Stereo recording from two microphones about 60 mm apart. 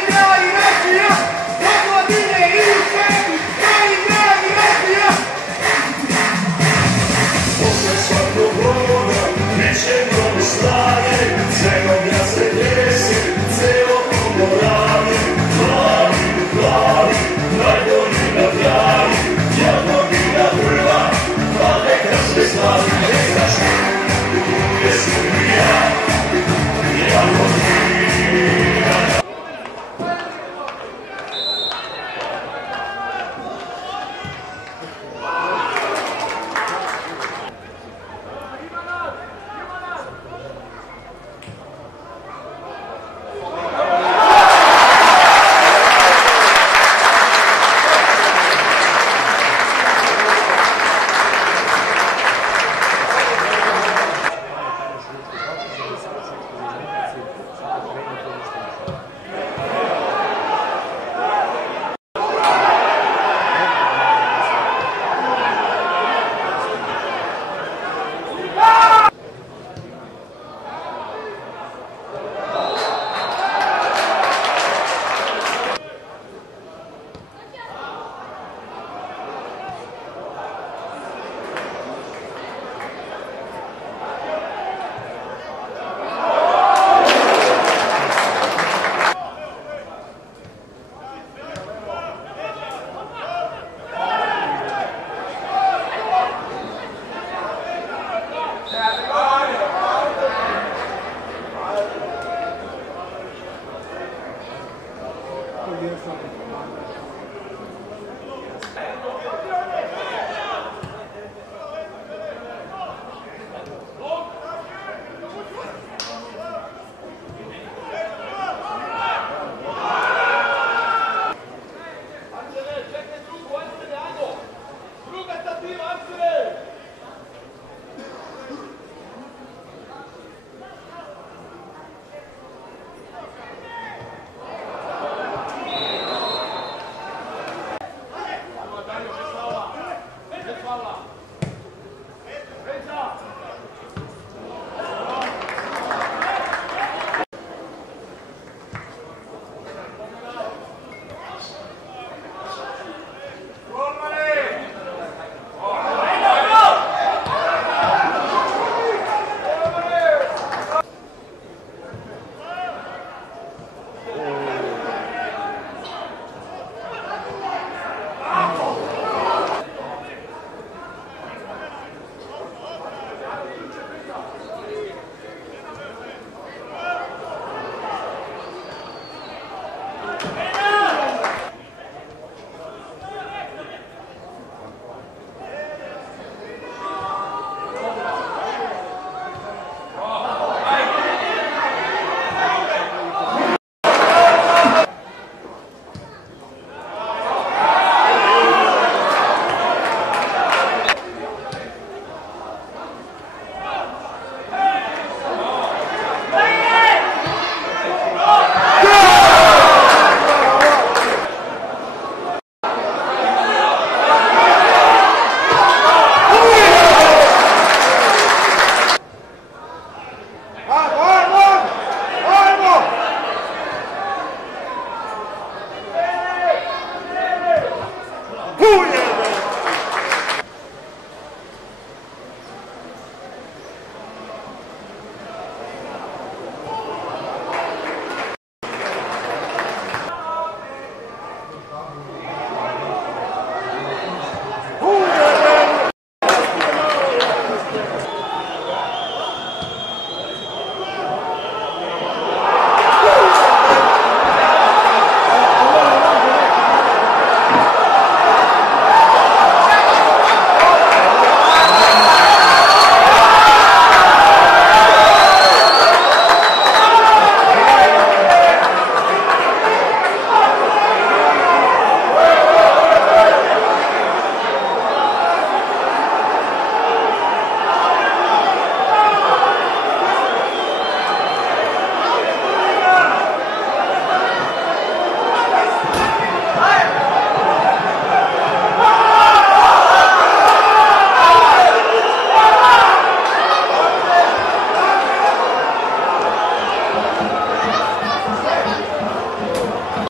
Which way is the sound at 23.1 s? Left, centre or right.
Centre.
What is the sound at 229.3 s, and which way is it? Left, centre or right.
Applause, centre.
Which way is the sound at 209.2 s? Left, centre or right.
Centre.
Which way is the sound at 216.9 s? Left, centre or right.
Centre.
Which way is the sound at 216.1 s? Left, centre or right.
Right.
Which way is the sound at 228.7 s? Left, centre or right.
Right.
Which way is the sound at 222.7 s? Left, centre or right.
Centre.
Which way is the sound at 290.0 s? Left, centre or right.
Centre.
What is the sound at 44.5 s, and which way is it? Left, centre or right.
Applause, centre.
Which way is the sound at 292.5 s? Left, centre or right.
Centre.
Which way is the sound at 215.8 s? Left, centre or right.
Centre.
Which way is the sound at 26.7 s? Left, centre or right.
Right.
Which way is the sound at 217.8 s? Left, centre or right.
Centre.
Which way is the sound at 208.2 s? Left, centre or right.
Right.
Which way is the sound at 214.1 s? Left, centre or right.
Right.